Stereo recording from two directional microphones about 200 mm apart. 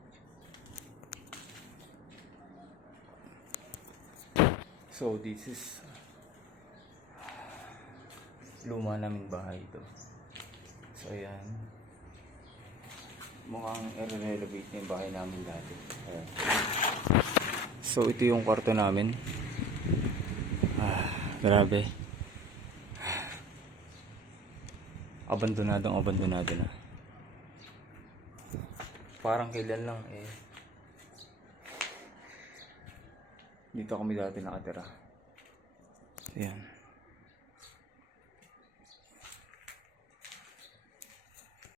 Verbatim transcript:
So this is luma naming bahay ito. So ayan, mukhang i-renovate na yung bahay namin dati. Ayan. So ito yung kwarto namin. Ah, grabe. Abandonadong abandonado na. Parang kailan lang eh. Dito kami dati nakatira. Ayan.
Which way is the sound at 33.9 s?
Centre (ahead or behind).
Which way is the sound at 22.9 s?
15° right (ahead or behind).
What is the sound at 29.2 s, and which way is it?
Speech, centre (ahead or behind).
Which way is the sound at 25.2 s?
10° right (ahead or behind).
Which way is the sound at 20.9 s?
30° right (ahead or behind).